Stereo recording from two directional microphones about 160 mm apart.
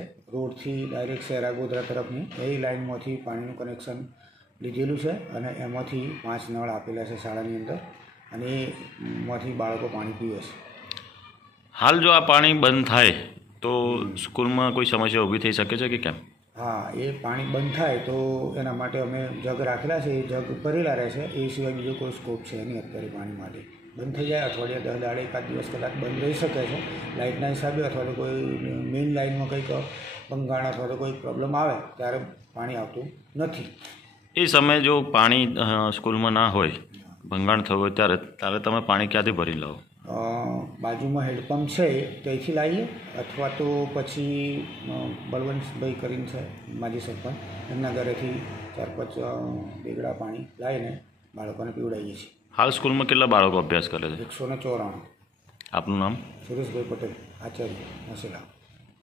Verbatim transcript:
રોડથી direct Shehera Godhra તરફની એ લાઇનમાંથી પાણીનું કનેક્શન લીધેલું છે અને એમાંથી પાંચ નળ આપેલા છે શાળાની અંદર અને એમાંથી બાળકો પાણી પીવે છે. હાલ જો આ પાણી બંધ થાય તો સ્કૂલમાં કોઈ સમસ્યા ઊભી થઈ શકે છે કે કેમ? હા, એ પાણી બંધ થાય તો એના માટે અમે જગ રાખેલા છે, એ જગ ભરેલા રહેશે. એ સિવાય બીજો કોઈ સ્કોપ છે નહીં અત્યારે પાણી માટે. બંધ થઈ જાય અઠવાડિયા દસ દાડે એકાદ દિવસ કદાચ બંધ રહી શકે છે લાઇટના હિસાબે, અથવા તો કોઈ મેઇન લાઇનમાં કંઈક ભંગાણ અથવા તો કોઈ પ્રોબ્લેમ આવે ત્યારે પાણી આવતું નથી. એ સમયે જો પાણી સ્કૂલમાં ના હોય, ભંગાણ થયું હોય ત્યારે ત્યારે તમે પાણી ક્યાંથી ભરી લાવો? બાજુમાં હેન્ડપંપ છે ત્યાંથી લાવીએ, અથવા તો પછી બળવંતભાઈ કરીને છે માજી સરપંચ, એમના ઘરેથી ચાર પાંચ બેગડા પાણી લાવીને બાળકોને પીવડાવીએ છીએ. હાલ સ્કૂલમાં કેટલા બાળકો અભ્યાસ કરે છે? એકસો ને ચોરાણું. આપનું નામ? સુરેશભાઈ પટેલ, આચાર્ય, મસેલા.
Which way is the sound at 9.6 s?
10° right (ahead or behind).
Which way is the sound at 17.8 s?
15° right (ahead or behind).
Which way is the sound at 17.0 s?
35° right (ahead or behind).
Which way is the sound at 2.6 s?
30° right (ahead or behind).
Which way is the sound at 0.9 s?
30° right (ahead or behind).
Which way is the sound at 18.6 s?
30° right (ahead or behind).